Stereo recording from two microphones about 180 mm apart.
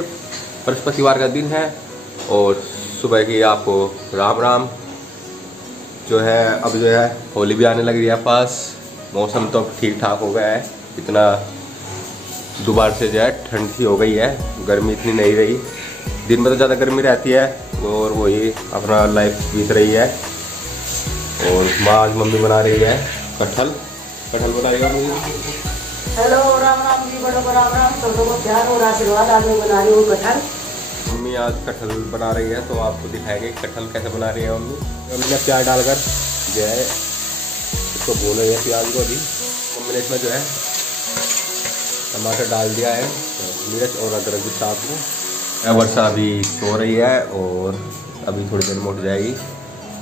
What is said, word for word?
बृहस्पतिवार का दिन है और सुबह की आपको राम राम। जो है अब जो है होली भी आने लग रही है पास। मौसम तो अब ठीक ठाक हो गया है, इतना दोबारा से जो है ठंड सी हो गई है, गर्मी इतनी नहीं रही। दिन में तो ज़्यादा गर्मी रहती है और वही अपना लाइफ बीत रही है। और माँ आज मम्मी बना रही है कटहल कटहल बना रही है। हेलो राम राम जी, बड़ो राम राम, सब लोगों को प्यार और आशीर्वाद। आज मैं बना रही हूँ कटहल। मम्मी आज कटहल बना रही है तो आपको दिखाएंगे कटहल कैसे बना रही है मम्मी। मम्मी ने प्याज डालकर जो है इसको भून रही है प्याज को। अभी मम्मी ने इसमें जो है टमाटर डाल दिया है, मिर्च और अदरक भी साथ में। वर्षा अभी सो रही है और अभी थोड़ी देर में उठ जाएगी।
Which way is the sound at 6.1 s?
15° left (ahead or behind).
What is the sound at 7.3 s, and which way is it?
Speech, 5° left (ahead or behind).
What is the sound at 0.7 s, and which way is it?
Speech, 10° left (ahead or behind).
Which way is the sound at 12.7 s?
5° left (ahead or behind).